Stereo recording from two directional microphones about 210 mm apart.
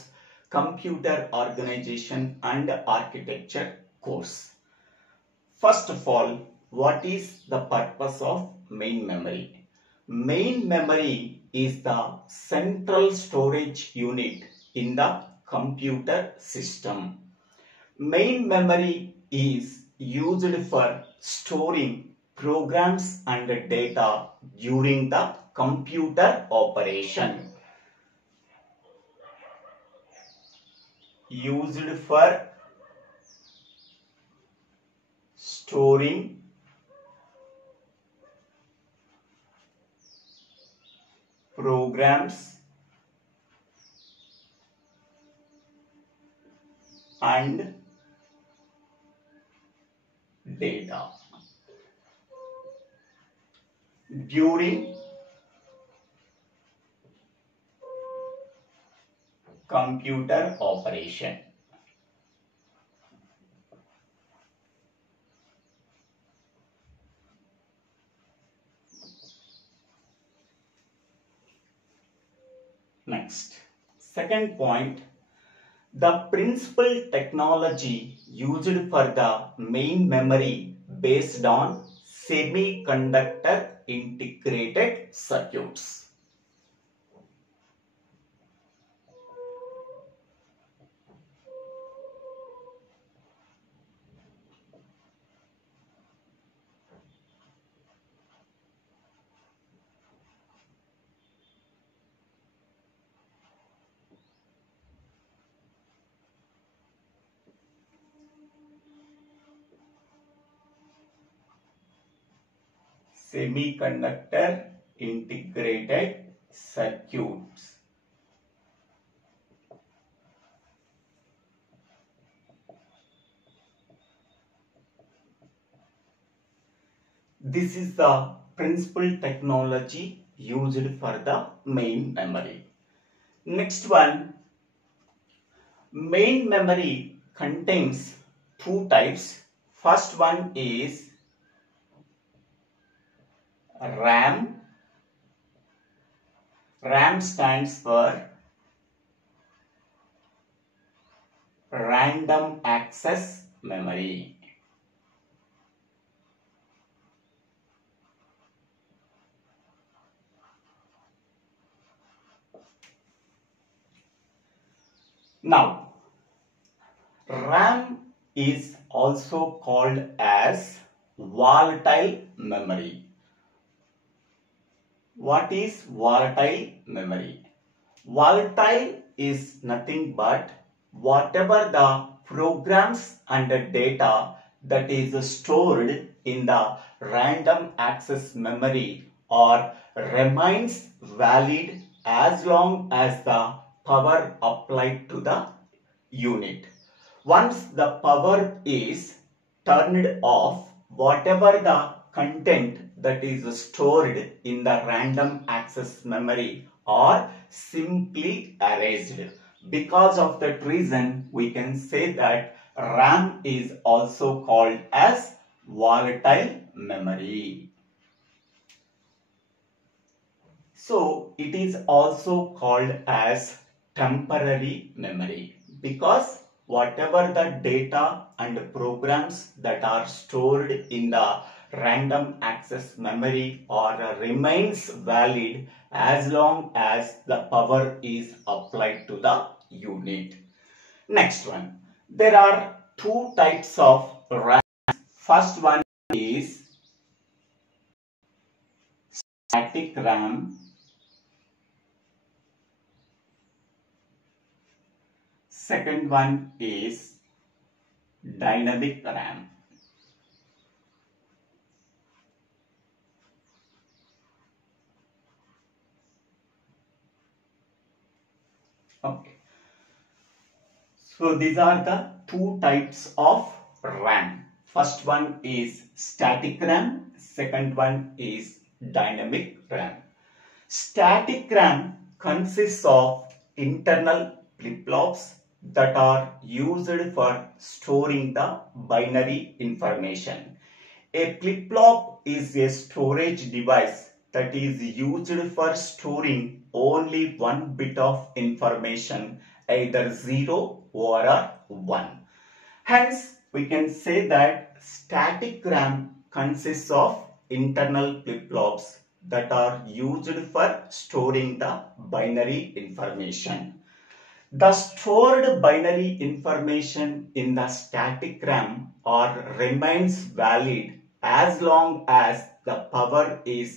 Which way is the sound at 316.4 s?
20° right (ahead or behind).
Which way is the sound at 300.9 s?
15° right (ahead or behind).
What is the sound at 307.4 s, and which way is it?
Speech, 15° right (ahead or behind).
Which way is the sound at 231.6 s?
20° right (ahead or behind).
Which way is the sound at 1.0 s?
15° right (ahead or behind).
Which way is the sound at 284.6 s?
15° right (ahead or behind).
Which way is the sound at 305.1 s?
20° right (ahead or behind).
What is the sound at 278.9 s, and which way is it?
Speech, 20° right (ahead or behind).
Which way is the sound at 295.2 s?
15° right (ahead or behind).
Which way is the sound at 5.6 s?
20° right (ahead or behind).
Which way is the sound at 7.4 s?
20° right (ahead or behind).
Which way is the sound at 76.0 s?
20° right (ahead or behind).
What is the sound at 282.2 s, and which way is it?
Speech, 15° right (ahead or behind).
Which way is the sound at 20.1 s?
20° right (ahead or behind).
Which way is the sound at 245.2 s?
15° right (ahead or behind).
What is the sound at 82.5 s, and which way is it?
Speech, 20° right (ahead or behind).